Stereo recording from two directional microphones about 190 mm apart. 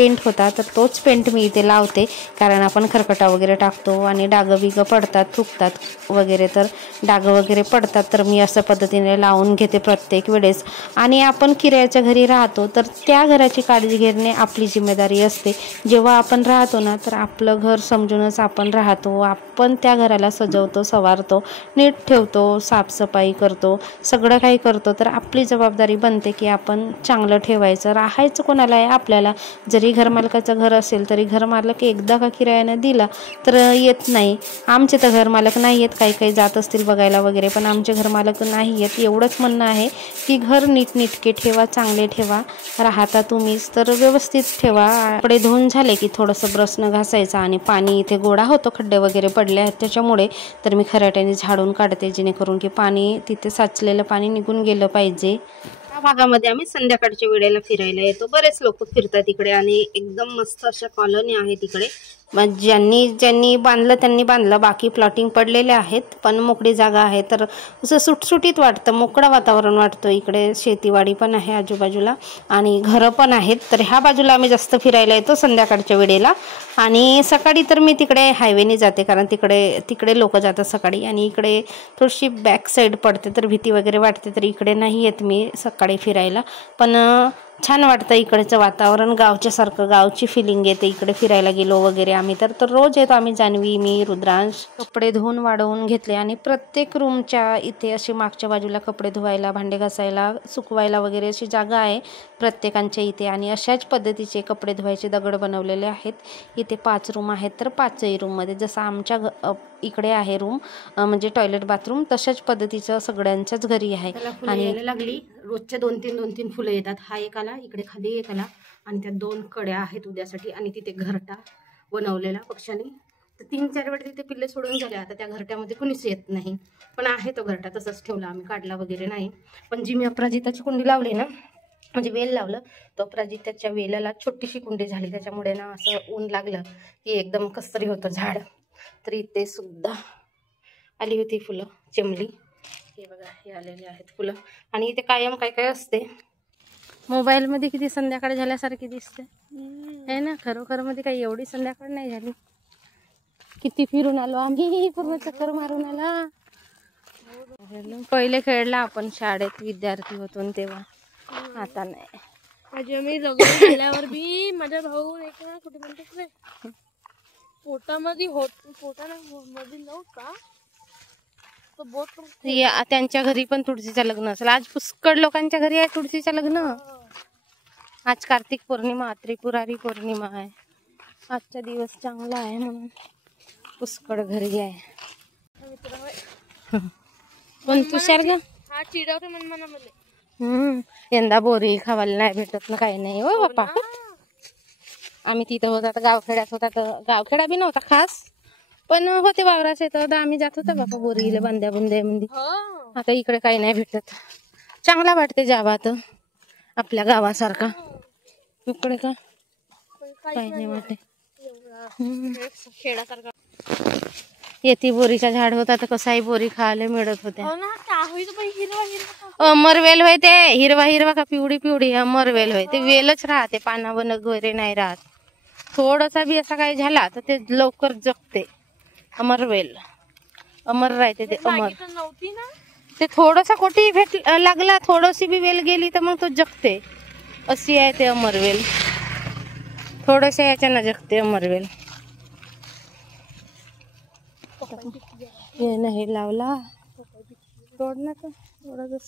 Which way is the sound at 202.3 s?
60° left (ahead or behind).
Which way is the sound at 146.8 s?
10° right (ahead or behind).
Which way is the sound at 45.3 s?
30° left (ahead or behind).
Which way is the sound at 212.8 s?
45° left (ahead or behind).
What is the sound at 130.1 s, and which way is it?
A woman's voice, 25° left (ahead or behind).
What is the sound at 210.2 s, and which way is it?
Speech, 50° left (ahead or behind).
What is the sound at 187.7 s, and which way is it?
A woman's voice, 35° left (ahead or behind).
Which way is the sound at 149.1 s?
20° right (ahead or behind).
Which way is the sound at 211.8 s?
20° left (ahead or behind).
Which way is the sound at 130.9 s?
5° left (ahead or behind).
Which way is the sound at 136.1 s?
15° left (ahead or behind).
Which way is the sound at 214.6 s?
10° right (ahead or behind).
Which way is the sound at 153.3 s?
25° right (ahead or behind).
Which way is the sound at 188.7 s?
50° left (ahead or behind).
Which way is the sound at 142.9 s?
10° right (ahead or behind).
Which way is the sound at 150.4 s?
10° right (ahead or behind).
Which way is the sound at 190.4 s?
15° left (ahead or behind).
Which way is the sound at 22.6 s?
35° left (ahead or behind).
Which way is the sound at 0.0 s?
40° left (ahead or behind).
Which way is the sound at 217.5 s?
20° left (ahead or behind).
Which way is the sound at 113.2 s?
25° left (ahead or behind).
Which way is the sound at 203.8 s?
20° left (ahead or behind).